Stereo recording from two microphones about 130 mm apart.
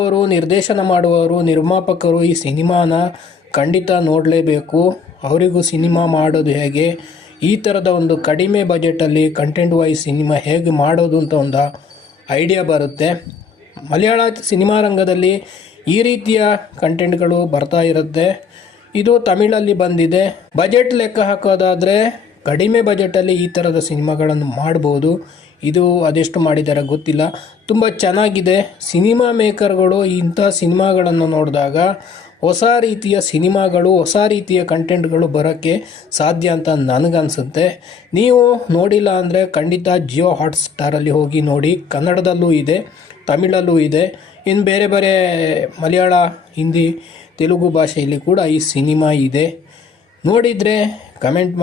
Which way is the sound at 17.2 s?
40° left (ahead or behind).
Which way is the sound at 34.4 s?
40° left (ahead or behind).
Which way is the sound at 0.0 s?
40° left (ahead or behind).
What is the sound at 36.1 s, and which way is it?
Speech, 50° left (ahead or behind).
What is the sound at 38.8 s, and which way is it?
Speech, 45° left (ahead or behind).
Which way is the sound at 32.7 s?
40° left (ahead or behind).